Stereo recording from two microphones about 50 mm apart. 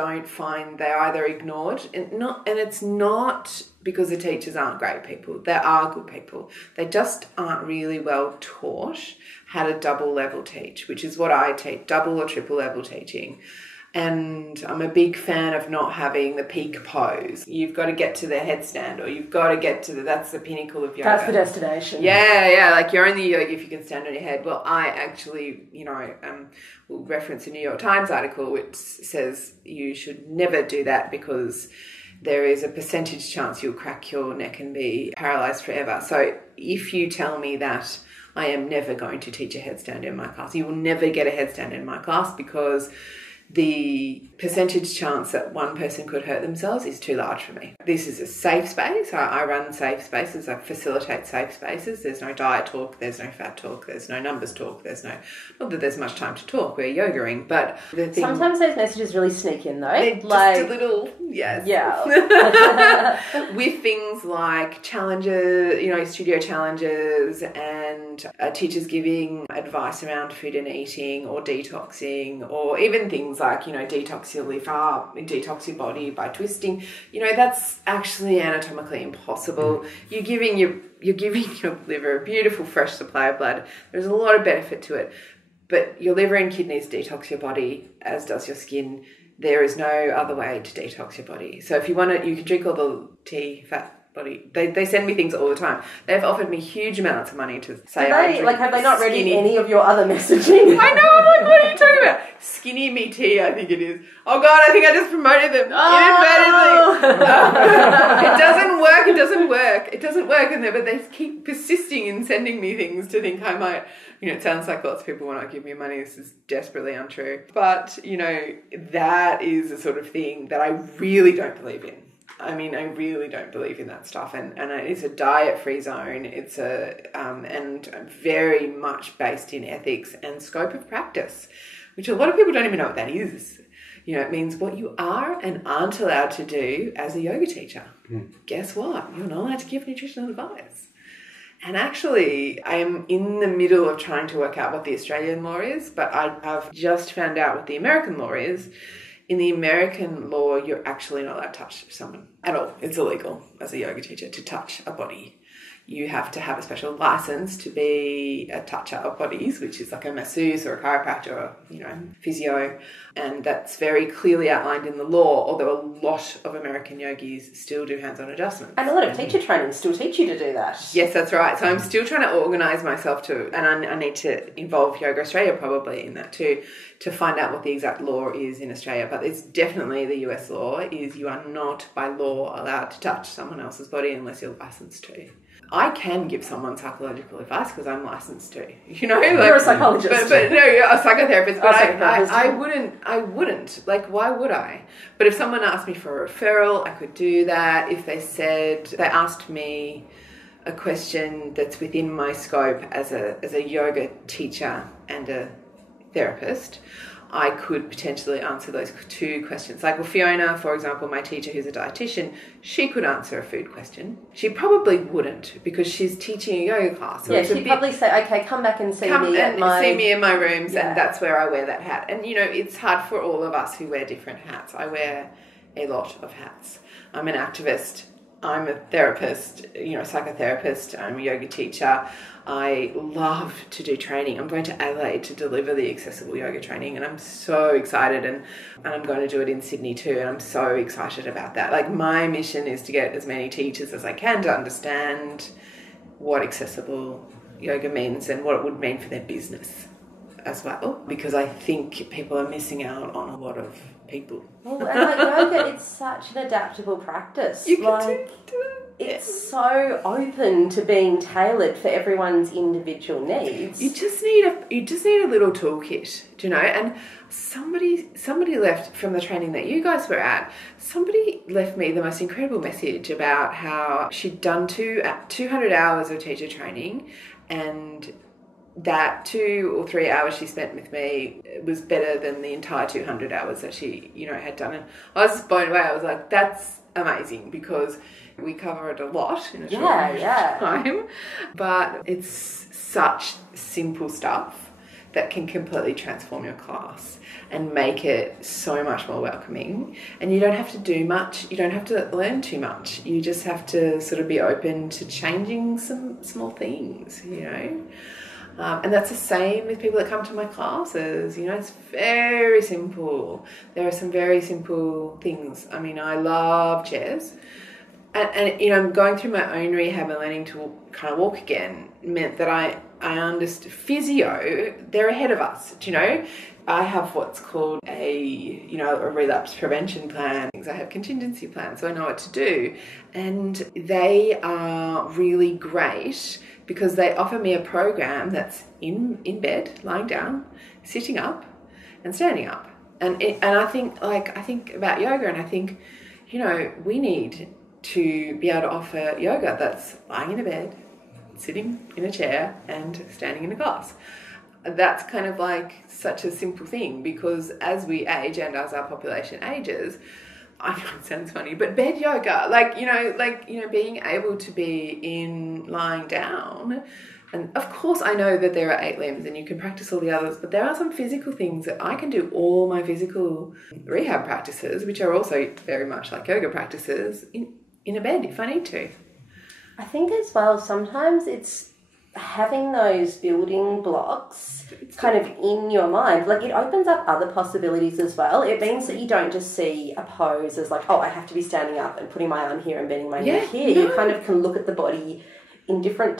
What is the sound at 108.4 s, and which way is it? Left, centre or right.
A woman's voice, centre.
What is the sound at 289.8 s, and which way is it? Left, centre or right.
A woman's voice, right.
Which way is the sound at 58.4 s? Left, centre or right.
Right.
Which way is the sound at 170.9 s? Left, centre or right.
Centre.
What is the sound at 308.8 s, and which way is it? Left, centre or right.
Speech, centre.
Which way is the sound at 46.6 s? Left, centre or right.
Centre.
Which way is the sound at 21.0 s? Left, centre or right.
Right.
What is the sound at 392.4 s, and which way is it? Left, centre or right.
Speech, centre.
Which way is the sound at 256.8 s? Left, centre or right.
Right.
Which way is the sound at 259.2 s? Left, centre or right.
Right.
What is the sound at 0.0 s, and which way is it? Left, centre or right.
Speech, centre.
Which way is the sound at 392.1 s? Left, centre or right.
Right.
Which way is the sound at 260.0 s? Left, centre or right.
Centre.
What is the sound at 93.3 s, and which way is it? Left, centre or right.
Speech, centre.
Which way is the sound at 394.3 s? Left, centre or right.
Right.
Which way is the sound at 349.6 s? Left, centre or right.
Centre.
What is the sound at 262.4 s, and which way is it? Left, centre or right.
A woman's voice, right.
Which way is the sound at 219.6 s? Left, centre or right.
Centre.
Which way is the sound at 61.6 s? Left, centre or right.
Centre.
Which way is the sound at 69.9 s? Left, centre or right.
Centre.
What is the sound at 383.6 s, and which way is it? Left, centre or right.
A woman's voice, centre.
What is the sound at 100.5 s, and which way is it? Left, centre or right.
Speech, right.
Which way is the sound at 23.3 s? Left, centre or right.
Centre.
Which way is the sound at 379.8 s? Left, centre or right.
Right.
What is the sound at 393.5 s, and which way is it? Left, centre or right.
A woman's voice, right.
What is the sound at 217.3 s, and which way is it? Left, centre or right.
A woman's voice, right.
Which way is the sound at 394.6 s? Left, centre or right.
Right.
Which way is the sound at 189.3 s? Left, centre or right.
Centre.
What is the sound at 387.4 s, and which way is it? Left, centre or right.
A woman's voice, right.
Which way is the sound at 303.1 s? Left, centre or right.
Centre.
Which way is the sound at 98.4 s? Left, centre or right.
Right.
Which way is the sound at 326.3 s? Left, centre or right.
Centre.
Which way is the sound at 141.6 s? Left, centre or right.
Centre.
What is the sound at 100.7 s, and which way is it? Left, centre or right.
Speech, centre.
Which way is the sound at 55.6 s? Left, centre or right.
Centre.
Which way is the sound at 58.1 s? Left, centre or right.
Centre.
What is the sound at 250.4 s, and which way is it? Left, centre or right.
Speech, centre.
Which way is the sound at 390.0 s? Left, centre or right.
Centre.